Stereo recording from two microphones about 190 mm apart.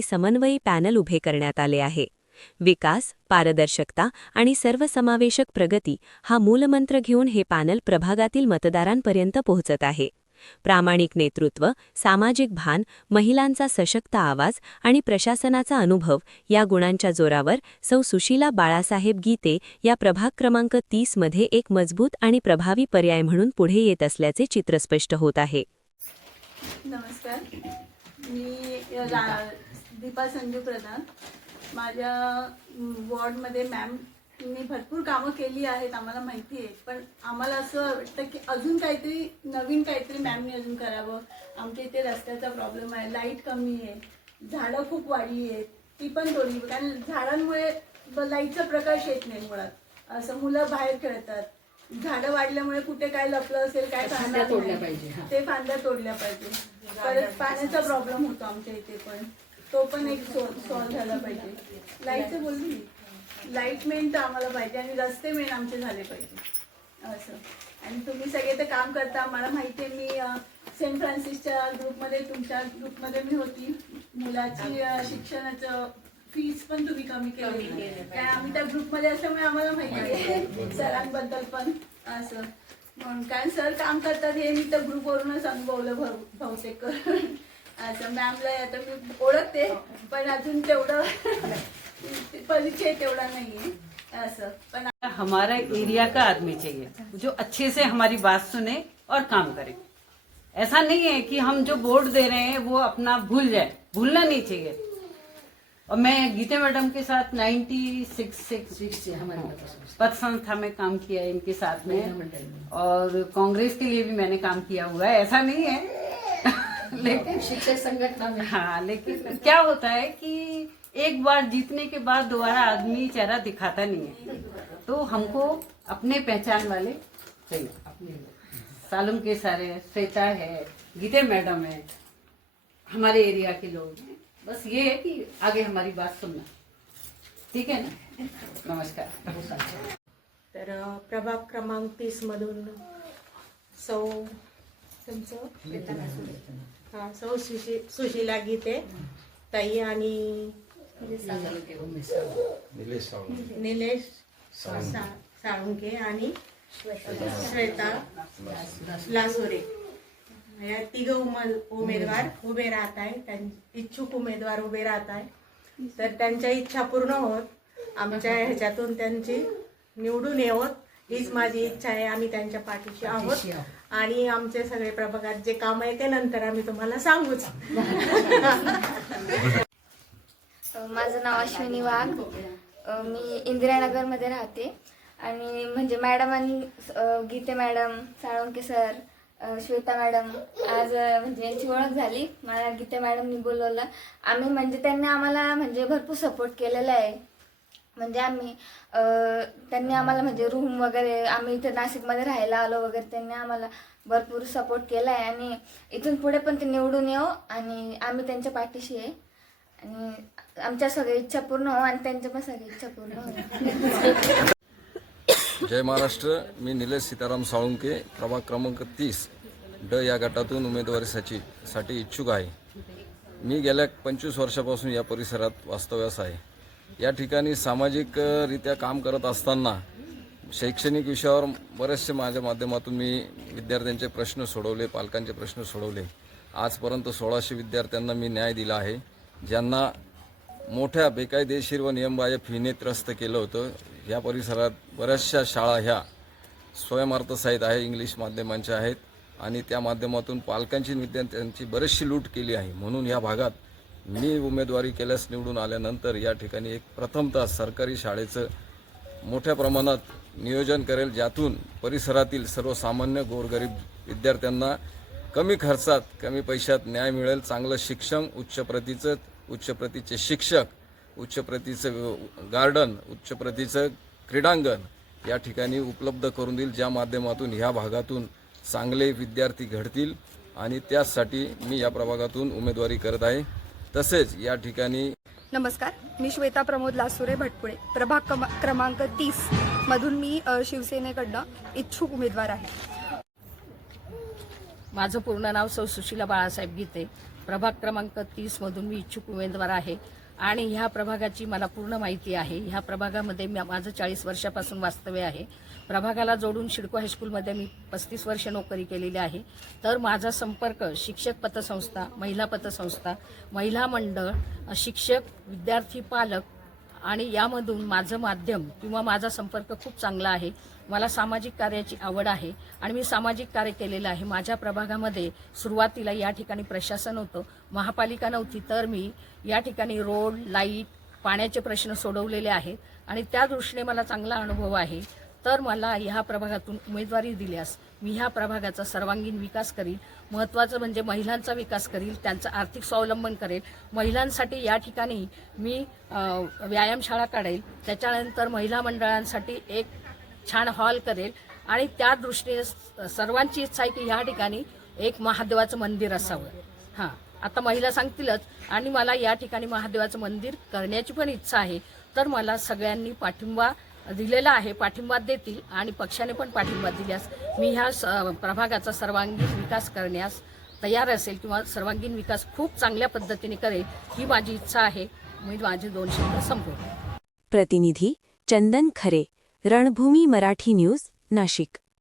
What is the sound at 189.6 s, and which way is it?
A woman's voice, 20° right (ahead or behind).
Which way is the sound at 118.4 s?
Centre (ahead or behind).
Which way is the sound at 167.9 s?
Centre (ahead or behind).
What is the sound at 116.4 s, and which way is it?
A woman's voice, 5° left (ahead or behind).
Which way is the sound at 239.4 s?
5° left (ahead or behind).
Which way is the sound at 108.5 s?
5° left (ahead or behind).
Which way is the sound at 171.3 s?
Centre (ahead or behind).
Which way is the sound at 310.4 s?
5° left (ahead or behind).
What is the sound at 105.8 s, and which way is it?
A woman's voice, 5° left (ahead or behind).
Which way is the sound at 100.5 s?
5° left (ahead or behind).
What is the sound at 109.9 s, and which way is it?
A woman's voice, centre (ahead or behind).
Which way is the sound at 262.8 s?
5° left (ahead or behind).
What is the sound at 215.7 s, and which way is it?
Speech, centre (ahead or behind).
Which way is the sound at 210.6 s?
Centre (ahead or behind).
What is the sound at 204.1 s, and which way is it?
Speech, 5° left (ahead or behind).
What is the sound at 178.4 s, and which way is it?
A woman's voice, centre (ahead or behind).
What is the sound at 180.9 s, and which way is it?
A woman's voice, centre (ahead or behind).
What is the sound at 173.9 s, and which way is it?
A woman's voice, centre (ahead or behind).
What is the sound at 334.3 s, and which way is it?
A woman's voice, 5° left (ahead or behind).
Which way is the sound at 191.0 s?
30° right (ahead or behind).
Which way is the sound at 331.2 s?
5° left (ahead or behind).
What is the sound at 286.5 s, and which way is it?
Speech, 5° left (ahead or behind).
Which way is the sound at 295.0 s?
5° left (ahead or behind).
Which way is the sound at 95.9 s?
5° left (ahead or behind).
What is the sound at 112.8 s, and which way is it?
A woman's voice, 10° left (ahead or behind).